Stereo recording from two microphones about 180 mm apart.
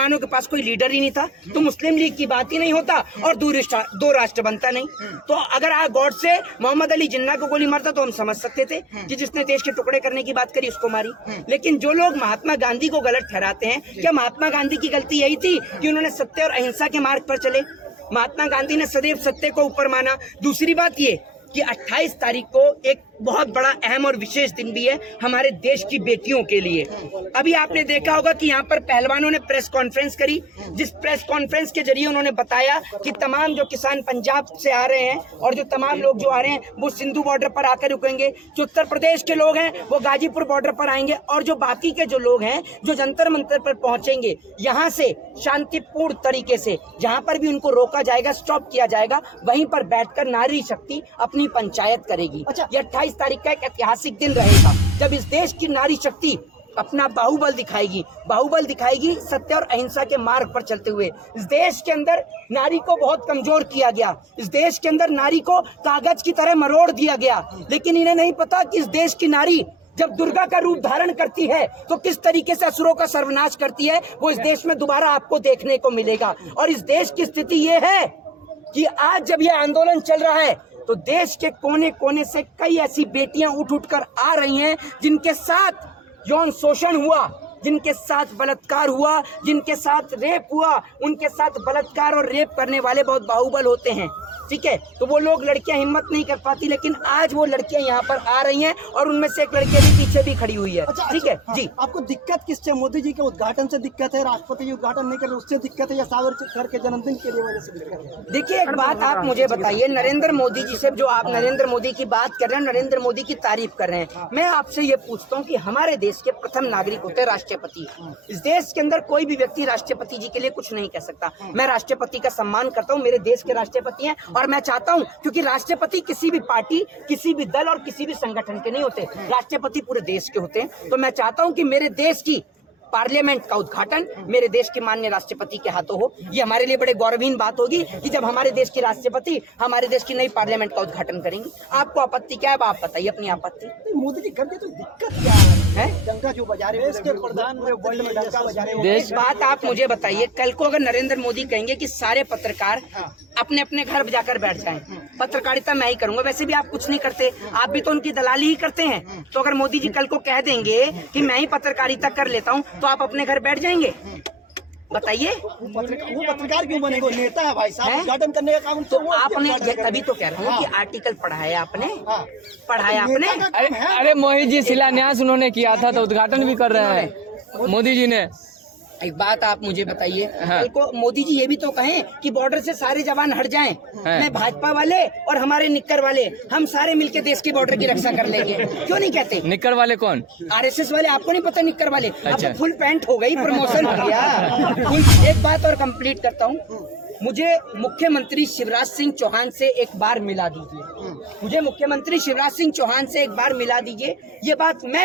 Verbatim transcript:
के पास कोई लीडर ही नहीं था तो मुस्लिम लीग की बात ही नहीं होता और दो राष्ट्र दो राष्ट्र बनता नहीं। तो अगर आ गॉड से मोहम्मद अली जिन्ना को गोली मारता तो हम समझ सकते थे कि जिसने देश के टुकड़े करने की बात करी उसको मारी। लेकिन जो लोग महात्मा गांधी को गलत ठहराते हैं, क्या महात्मा गांधी की गलती यही थी कि उन्होंने सत्य और अहिंसा के मार्ग पर चले? महात्मा गांधी ने सदैव सत्य को ऊपर माना। दूसरी बात ये कि अट्ठाईस तारीख को एक बहुत बड़ा अहम और विशेष दिन भी है हमारे देश की बेटियों के लिए। अभी आपने देखा होगा कि यहाँ पर पहलवानों ने प्रेस कॉन्फ्रेंस करी, जिस प्रेस कॉन्फ्रेंस के जरिए उन्होंने बताया कि तमाम जो किसान पंजाब से आ रहे हैं और जो तमाम लोग जो आ रहे हैं वो सिंधु बॉर्डर पर आकर रुकेंगे, जो उत्तर प्रदेश के लोग हैं वो गाजीपुर बॉर्डर पर आएंगे और जो बाकी के जो लोग हैं जो जंतर मंतर पर पहुंचेंगे यहाँ से शांतिपूर्ण तरीके से, जहाँ पर भी उनको रोका जाएगा, स्टॉप किया जाएगा, वहीं पर बैठकर नारी शक्ति अपनी पंचायत करेगी। अच्छा, ये अट्ठाईस तारीख का एक ऐतिहासिक दिन रहेगा जब इस देश की नारी शक्ति अपना बाहुबल दिखाएगी, बाहुबल दिखाएगी सत्य और अहिंसा के मार्ग पर चलते हुए। इस देश के अंदर नारी को बहुत कमजोर किया गया, इस देश के अंदर नारी को कागज की तरह मरोड़ दिया गया, लेकिन इन्हें नहीं पता कि इस देश की नारी जब दुर्गा का रूप धारण करती है तो किस तरीके से असुरों का सर्वनाश करती है, वो इस देश में दोबारा आपको देखने को मिलेगा। और इस देश की स्थिति ये है कि आज जब यह आंदोलन चल रहा है तो देश के कोने कोने से कई ऐसी बेटियां उठ उठ कर आ रही हैं जिनके साथ यौन शोषण हुआ, जिनके साथ बलात्कार हुआ, जिनके साथ रेप हुआ। उनके साथ बलात्कार और रेप करने वाले बहुत बाहुबल होते हैं, ठीक है, तो वो लोग लड़कियां हिम्मत नहीं कर पाती, लेकिन आज वो लड़कियां यहाँ पर आ रही हैं और उनमें से एक लड़की भी पीछे भी खड़ी हुई है। अच्छा, ठीक है, हाँ, जी। आपको दिक्कत किससे? मोदी जी के उद्घाटन से दिक्कत है, राष्ट्रपति जी उद्घाटन नहीं कर रहे उससे दिक्कत है, या सावरकर के जन्मदिन के लिए वजह से दिक्कत है? देखिए, एक बात आप मुझे बताइए, नरेंद्र मोदी जी से जो आप नरेंद्र मोदी की बात कर रहे हैं, नरेंद्र मोदी की तारीफ कर रहे हैं, मैं आपसे ये पूछता हूँ कि हमारे देश के प्रथम नागरिक होते हैं राष्ट्रपति। इस देश के अंदर कोई भी व्यक्ति राष्ट्रपति जी के लिए कुछ नहीं कह सकता। मैं राष्ट्रपति का सम्मान करता हूँ, मेरे देश के राष्ट्रपति हैं और मैं चाहता हूँ, क्योंकि राष्ट्रपति किसी भी पार्टी, किसी भी दल और किसी भी संगठन के नहीं होते, राष्ट्रपति पूरे देश के होते हैं। तो मैं चाहता हूँ कि मेरे देश की पार्लियामेंट का उद्घाटन मेरे देश के माननीय राष्ट्रपति के हाथों हो। ये हमारे लिए बड़े गौरवहीन बात होगी कि जब हमारे देश के राष्ट्रपति हमारे देश की नई पार्लियामेंट का उद्घाटन करेंगे। आपको आपत्ति क्या है, आप बताइए अपनी आपत्ति। मोदी जी करते तो दिक्कत क्या है? डंका जो बजा रहे हैं प्रधान, देश बात आप मुझे बताइए, कल को अगर नरेंद्र मोदी कहेंगे कि सारे पत्रकार अपने अपने घर जाकर बैठ जाएं, पत्रकारिता मैं ही करूंगा, वैसे भी आप कुछ नहीं करते, आप भी तो उनकी दलाली ही करते हैं, तो अगर मोदी जी कल को कह देंगे कि मैं ही पत्रकारिता कर लेता हूं तो आप अपने घर बैठ जाएंगे? बताइए, वो पत्रकार क्यों बनेगा? नेता है भाई साहब, उद्घाटन करने का काम तो आपने, तभी तो कह रहा हूँ कि आर्टिकल पढ़ाया आपने, पढ़ाया आपने। अरे मोदी जी शिलान्यास उन्होंने किया था तो उद्घाटन भी कर रहे हैं मोदी जी ने। एक बात आप मुझे बताइए, हाँ। को मोदी जी ये भी तो कहें कि बॉर्डर से सारे जवान हट जाएं, हाँ। मैं भाजपा वाले और हमारे निक्कर वाले हम सारे मिलके देश के बॉर्डर की रक्षा कर लेंगे, क्यों नहीं कहते? निक्कर वाले कौन? आरएसएस वाले, आपको नहीं पता निक्कर वाले? अच्छा। अब फुल पैंट हो गई, प्रमोशन हो गया। एक बात और कंप्लीट करता हूँ, मुझे मुख्यमंत्री शिवराज सिंह चौहान से एक बार मिला दीजिए, मुझे मुख्यमंत्री शिवराज सिंह चौहान से एक बार मिला दीजिए। ये बात मैं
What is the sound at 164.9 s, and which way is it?
Speech, 10° left (ahead or behind).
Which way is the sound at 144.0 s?
45° right (ahead or behind).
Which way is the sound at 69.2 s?
20° left (ahead or behind).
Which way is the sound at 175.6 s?
45° right (ahead or behind).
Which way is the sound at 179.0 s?
15° left (ahead or behind).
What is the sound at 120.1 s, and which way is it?
Speech, 15° left (ahead or behind).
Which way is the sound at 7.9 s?
45° left (ahead or behind).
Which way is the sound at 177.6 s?
55° right (ahead or behind).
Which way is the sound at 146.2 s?
50° right (ahead or behind).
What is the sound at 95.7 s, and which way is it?
Speech, 10° left (ahead or behind).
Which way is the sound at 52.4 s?
50° right (ahead or behind).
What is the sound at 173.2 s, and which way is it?
Speech, 40° right (ahead or behind).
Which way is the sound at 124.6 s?
15° left (ahead or behind).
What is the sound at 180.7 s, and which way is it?
Speech, 20° left (ahead or behind).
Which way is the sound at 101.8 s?
50° right (ahead or behind).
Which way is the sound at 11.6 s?
45° left (ahead or behind).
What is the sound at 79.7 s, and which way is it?
A man's voice, 20° left (ahead or behind).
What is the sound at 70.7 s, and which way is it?
Chopping, 15° left (ahead or behind).